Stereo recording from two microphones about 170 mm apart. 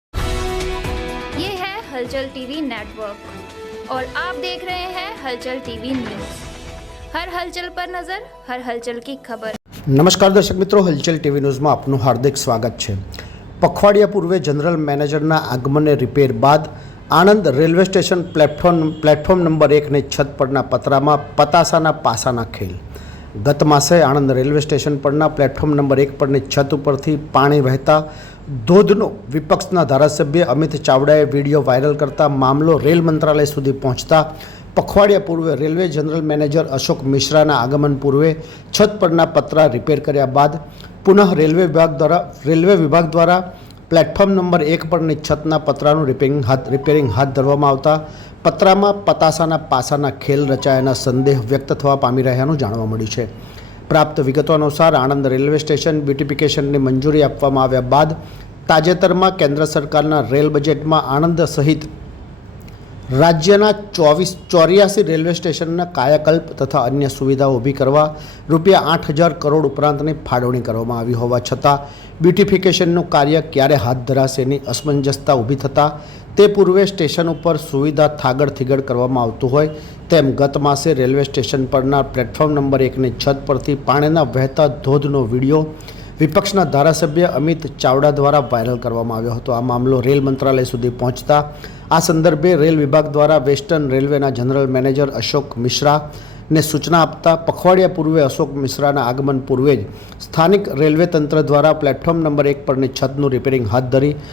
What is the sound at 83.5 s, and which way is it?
Speech, 25° left (ahead or behind).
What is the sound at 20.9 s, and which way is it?
A man's voice, 15° left (ahead or behind).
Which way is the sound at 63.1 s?
20° left (ahead or behind).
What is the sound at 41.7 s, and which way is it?
A man's voice, 25° left (ahead or behind).